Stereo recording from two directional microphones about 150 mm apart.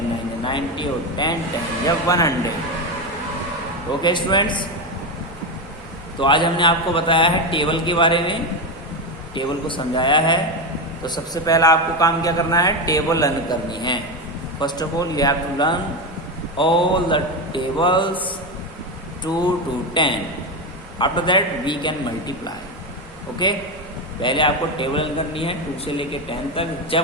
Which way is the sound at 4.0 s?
30° left (ahead or behind).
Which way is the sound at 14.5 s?
25° left (ahead or behind).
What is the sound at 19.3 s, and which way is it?
A man's voice, 25° left (ahead or behind).